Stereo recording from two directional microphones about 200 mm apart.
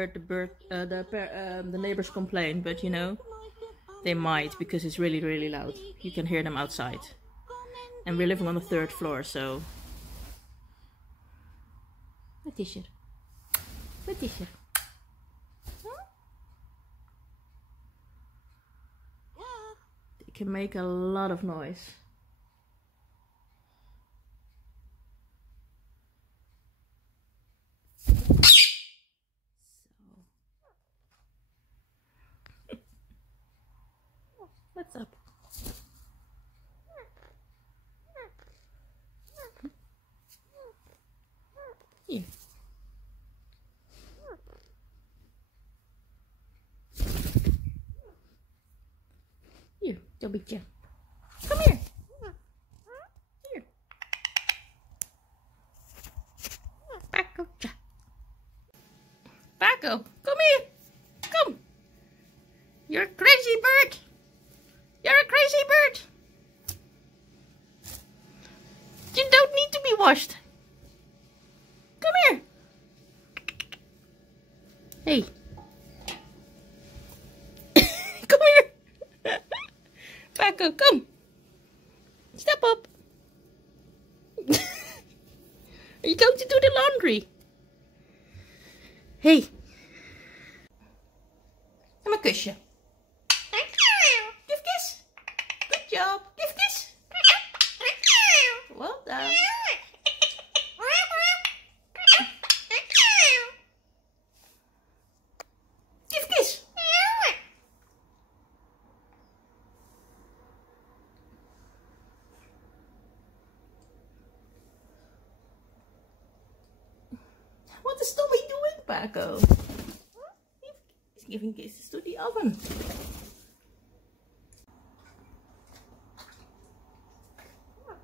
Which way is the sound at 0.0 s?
5° right (ahead or behind).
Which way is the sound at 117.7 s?
20° left (ahead or behind).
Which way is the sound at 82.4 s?
Centre (ahead or behind).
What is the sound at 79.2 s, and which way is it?
Hiccup, centre (ahead or behind).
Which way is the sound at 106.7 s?
15° right (ahead or behind).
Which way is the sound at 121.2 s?
Centre (ahead or behind).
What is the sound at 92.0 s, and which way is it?
A woman's voice, 5° left (ahead or behind).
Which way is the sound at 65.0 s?
Centre (ahead or behind).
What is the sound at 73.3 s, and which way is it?
Typing, 5° right (ahead or behind).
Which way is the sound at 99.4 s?
10° right (ahead or behind).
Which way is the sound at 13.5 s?
10° right (ahead or behind).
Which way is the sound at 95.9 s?
5° left (ahead or behind).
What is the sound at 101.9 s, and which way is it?
Cat, 10° right (ahead or behind).